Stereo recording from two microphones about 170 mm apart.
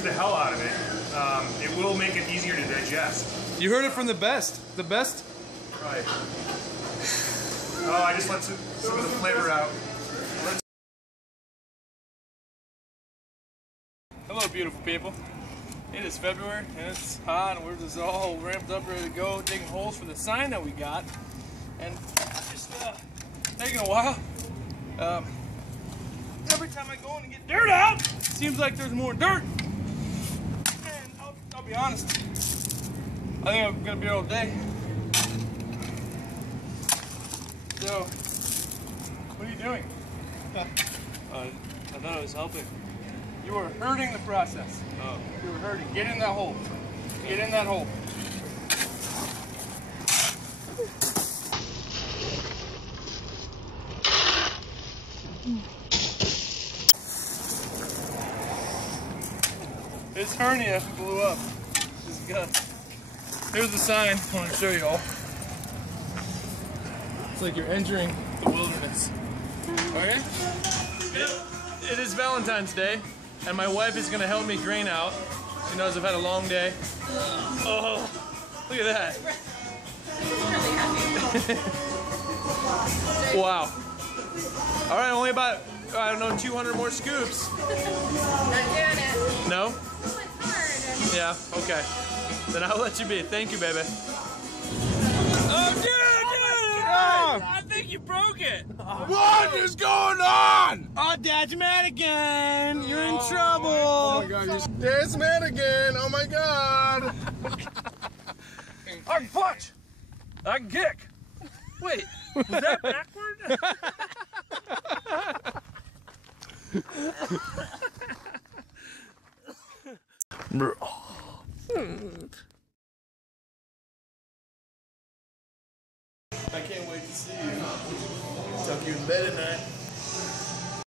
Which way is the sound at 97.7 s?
45° left (ahead or behind).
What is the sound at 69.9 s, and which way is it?
Speech, 20° right (ahead or behind).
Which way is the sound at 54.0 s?
5° right (ahead or behind).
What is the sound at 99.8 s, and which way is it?
Speech, 10° right (ahead or behind).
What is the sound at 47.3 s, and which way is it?
Vehicle, 10° right (ahead or behind).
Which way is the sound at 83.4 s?
5° left (ahead or behind).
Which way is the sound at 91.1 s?
Centre (ahead or behind).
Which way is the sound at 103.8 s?
25° left (ahead or behind).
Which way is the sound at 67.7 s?
30° right (ahead or behind).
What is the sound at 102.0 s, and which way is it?
Speech, 25° left (ahead or behind).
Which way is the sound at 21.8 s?
Centre (ahead or behind).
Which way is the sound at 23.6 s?
Centre (ahead or behind).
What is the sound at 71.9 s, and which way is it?
Speech, centre (ahead or behind).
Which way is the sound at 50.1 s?
Centre (ahead or behind).